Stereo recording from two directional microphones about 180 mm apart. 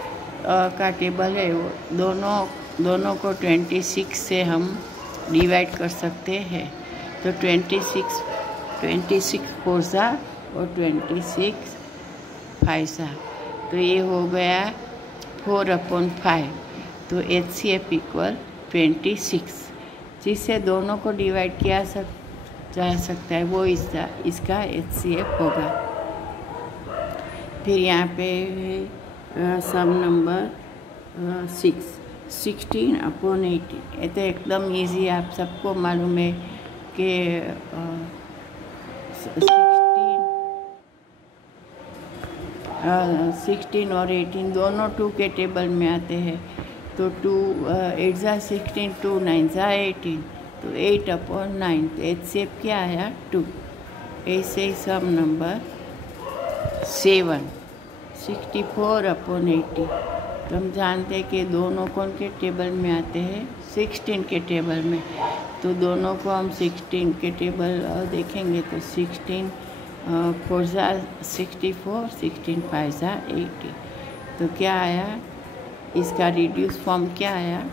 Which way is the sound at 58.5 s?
5° left (ahead or behind).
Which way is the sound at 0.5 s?
10° right (ahead or behind).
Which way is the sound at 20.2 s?
5° left (ahead or behind).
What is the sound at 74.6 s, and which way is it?
Speech, 5° left (ahead or behind).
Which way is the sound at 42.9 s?
20° left (ahead or behind).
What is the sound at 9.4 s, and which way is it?
A woman's voice, 15° left (ahead or behind).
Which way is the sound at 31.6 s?
5° left (ahead or behind).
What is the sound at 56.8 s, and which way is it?
Speech, centre (ahead or behind).